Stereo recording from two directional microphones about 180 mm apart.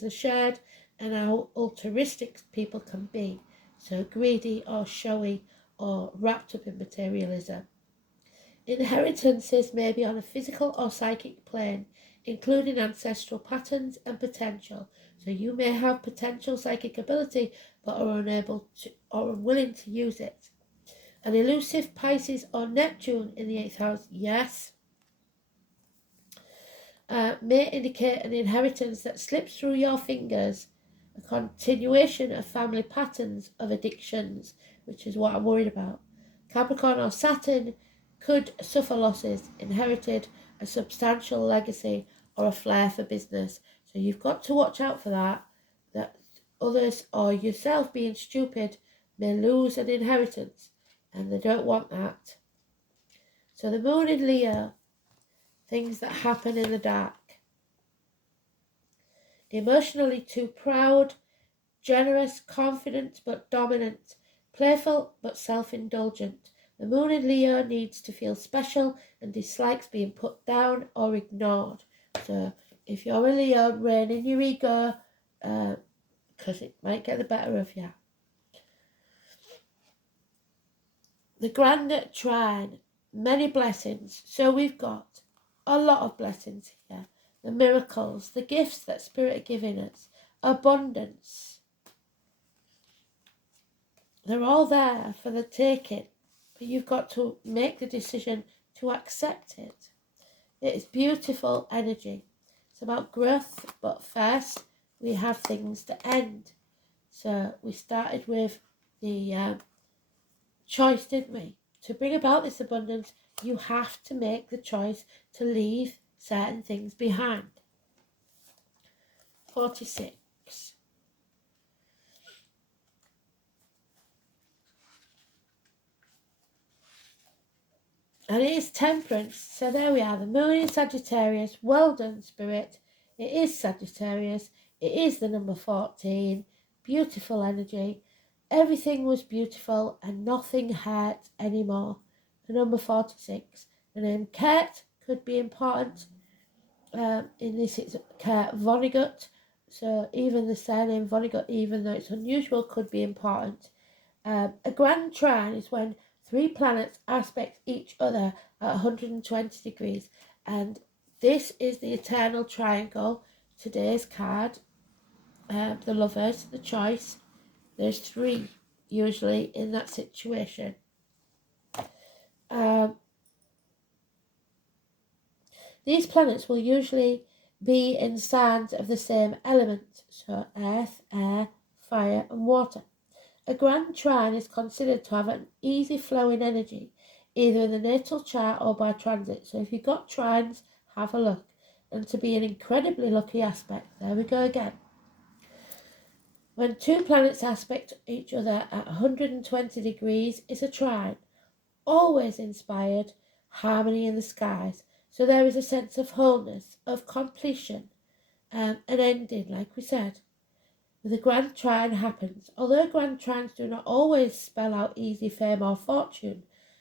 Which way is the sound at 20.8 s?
40° left (ahead or behind).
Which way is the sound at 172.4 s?
35° left (ahead or behind).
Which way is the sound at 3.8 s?
35° left (ahead or behind).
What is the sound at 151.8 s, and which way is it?
Speech, 25° left (ahead or behind).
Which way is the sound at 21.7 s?
35° left (ahead or behind).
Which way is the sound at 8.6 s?
35° left (ahead or behind).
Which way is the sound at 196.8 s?
30° left (ahead or behind).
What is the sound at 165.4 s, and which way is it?
Speech, 35° left (ahead or behind).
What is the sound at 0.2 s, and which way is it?
A woman's voice, 35° left (ahead or behind).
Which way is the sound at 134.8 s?
30° left (ahead or behind).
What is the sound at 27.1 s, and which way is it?
Speech, 35° left (ahead or behind).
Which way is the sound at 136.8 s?
30° left (ahead or behind).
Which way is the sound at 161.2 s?
35° left (ahead or behind).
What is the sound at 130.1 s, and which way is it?
Speech, 30° left (ahead or behind).